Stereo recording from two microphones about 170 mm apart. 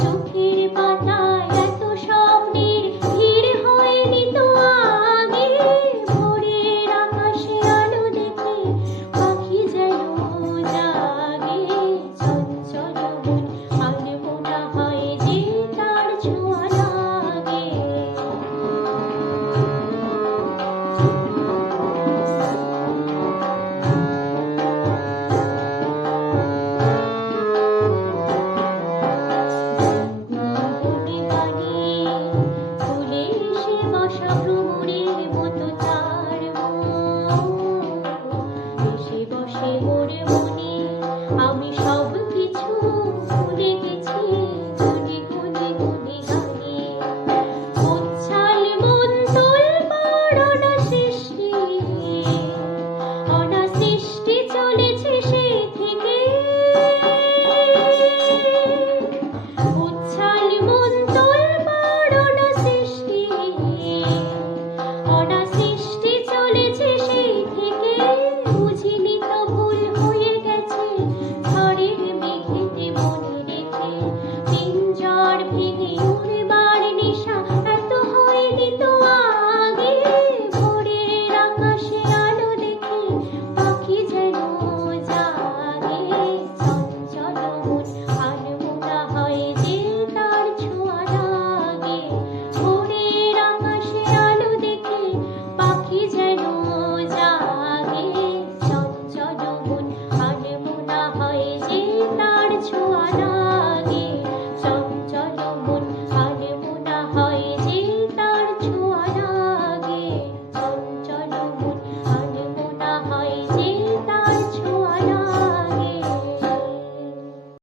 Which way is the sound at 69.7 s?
90° left.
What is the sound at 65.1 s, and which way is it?
Music, 90° left.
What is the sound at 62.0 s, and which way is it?
Music, 90° left.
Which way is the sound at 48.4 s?
90° left.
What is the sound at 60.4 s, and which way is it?
Music, 30° left (ahead or behind).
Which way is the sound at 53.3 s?
90° left.